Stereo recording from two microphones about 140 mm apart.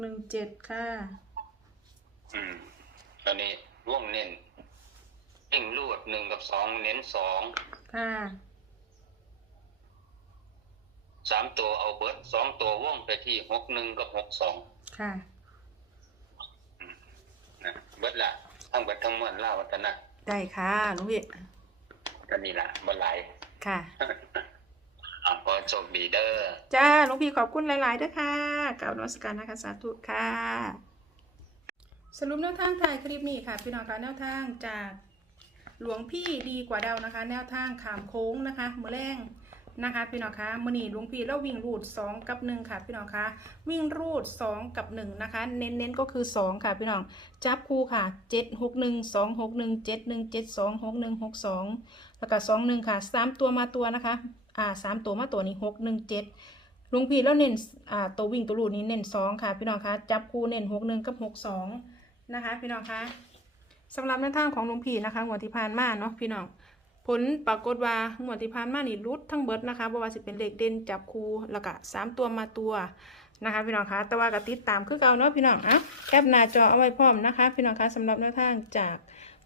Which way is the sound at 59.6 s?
30° left (ahead or behind).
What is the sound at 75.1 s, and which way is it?
Speech, 55° left (ahead or behind).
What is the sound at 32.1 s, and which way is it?
A woman's voice, 25° right (ahead or behind).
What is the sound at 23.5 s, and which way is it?
Speech, centre (ahead or behind).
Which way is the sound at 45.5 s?
15° left (ahead or behind).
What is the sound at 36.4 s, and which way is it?
Speech, 15° right (ahead or behind).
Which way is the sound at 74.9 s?
35° left (ahead or behind).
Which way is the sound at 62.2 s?
15° left (ahead or behind).